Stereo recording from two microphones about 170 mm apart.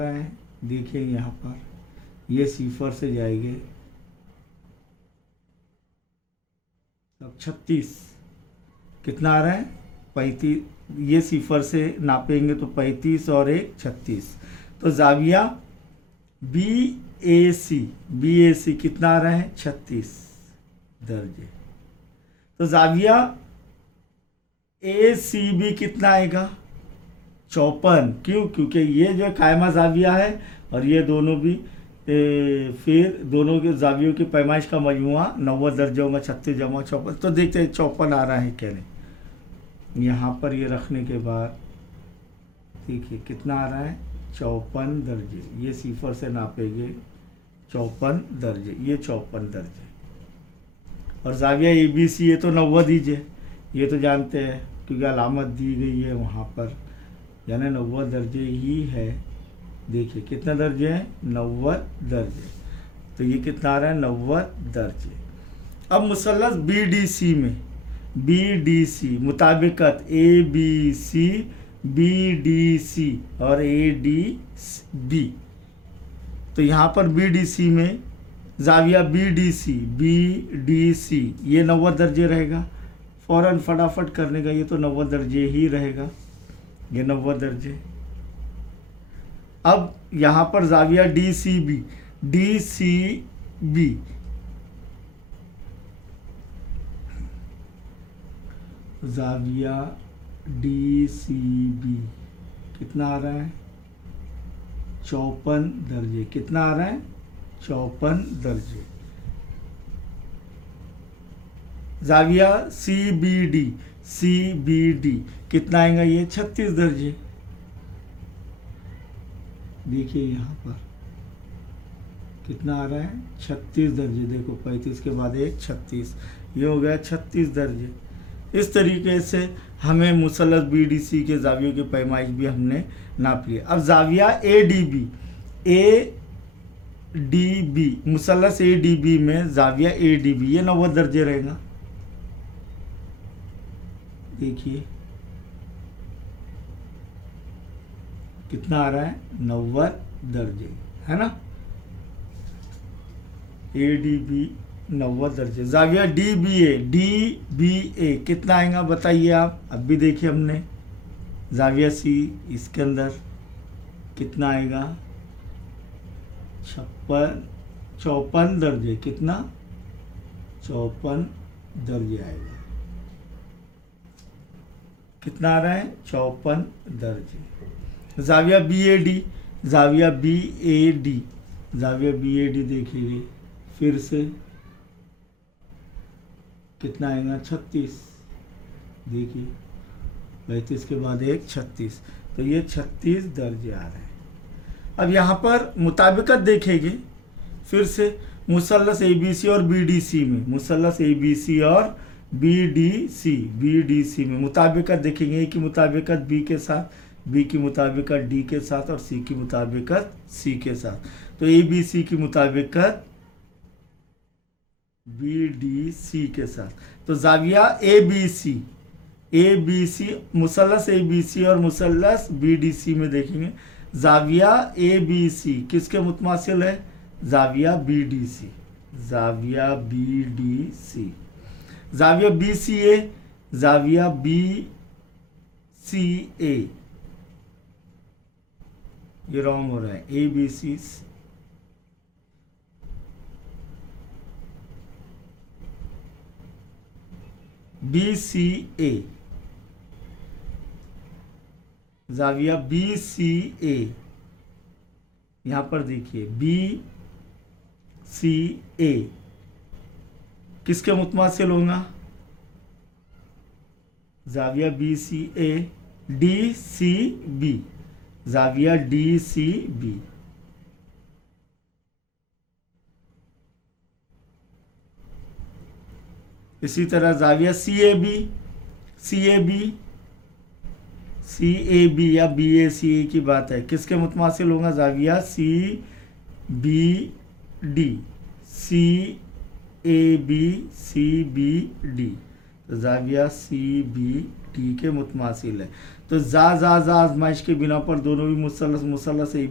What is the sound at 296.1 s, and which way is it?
A man's voice, 90° left.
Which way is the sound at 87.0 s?
65° left (ahead or behind).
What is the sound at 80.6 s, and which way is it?
A man's voice, 80° left.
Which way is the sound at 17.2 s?
65° left (ahead or behind).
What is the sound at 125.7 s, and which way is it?
Speech, 90° left.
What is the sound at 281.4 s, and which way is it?
Speech, 85° left.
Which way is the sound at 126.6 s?
70° left (ahead or behind).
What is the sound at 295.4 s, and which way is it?
Speech, 80° left.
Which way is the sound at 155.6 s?
70° left (ahead or behind).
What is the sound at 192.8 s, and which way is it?
Speech, 65° left (ahead or behind).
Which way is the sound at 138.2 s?
75° left (ahead or behind).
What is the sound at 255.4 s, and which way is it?
Speech, 85° left.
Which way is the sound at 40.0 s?
65° left (ahead or behind).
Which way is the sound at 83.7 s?
75° left (ahead or behind).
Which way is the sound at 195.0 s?
80° left.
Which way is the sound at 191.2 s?
90° left.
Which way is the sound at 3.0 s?
75° left (ahead or behind).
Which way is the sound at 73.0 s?
65° left (ahead or behind).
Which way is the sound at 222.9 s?
90° left.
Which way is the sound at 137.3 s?
80° left.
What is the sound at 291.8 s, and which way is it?
Speech, 75° left (ahead or behind).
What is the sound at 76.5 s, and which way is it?
A man's voice, 90° left.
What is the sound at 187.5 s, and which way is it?
Speech, 90° left.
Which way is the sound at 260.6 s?
85° left.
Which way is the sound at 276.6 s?
90° left.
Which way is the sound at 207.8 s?
70° left (ahead or behind).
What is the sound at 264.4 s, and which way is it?
Speech, 70° left (ahead or behind).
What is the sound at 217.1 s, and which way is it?
Speech, 90° left.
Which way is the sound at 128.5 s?
90° left.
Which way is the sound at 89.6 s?
75° left (ahead or behind).